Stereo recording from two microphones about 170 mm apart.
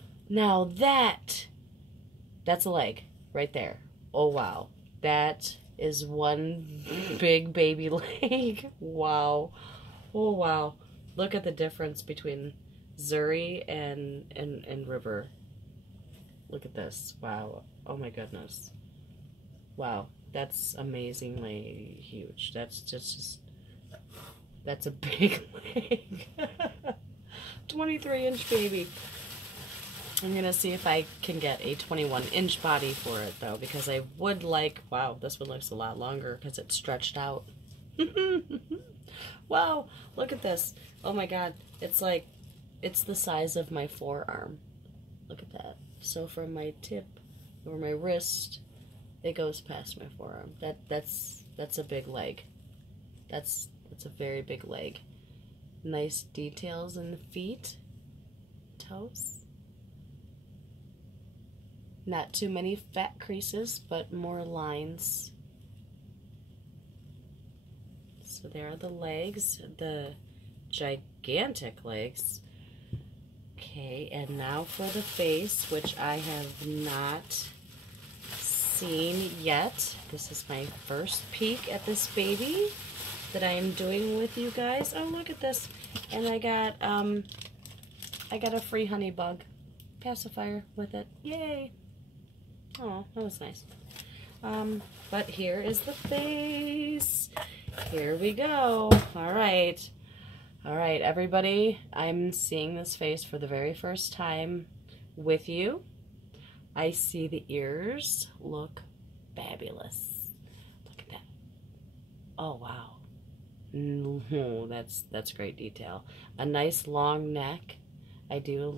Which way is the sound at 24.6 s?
40° right (ahead or behind).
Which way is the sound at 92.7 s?
40° right (ahead or behind).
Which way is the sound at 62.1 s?
35° right (ahead or behind).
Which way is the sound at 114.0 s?
45° right (ahead or behind).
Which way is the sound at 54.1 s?
35° right (ahead or behind).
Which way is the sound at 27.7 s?
35° right (ahead or behind).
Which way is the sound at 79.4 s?
40° right (ahead or behind).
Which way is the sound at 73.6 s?
40° right (ahead or behind).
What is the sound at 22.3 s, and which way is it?
Speech, 40° right (ahead or behind).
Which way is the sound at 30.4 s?
45° right (ahead or behind).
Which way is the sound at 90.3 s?
35° right (ahead or behind).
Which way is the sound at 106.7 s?
35° right (ahead or behind).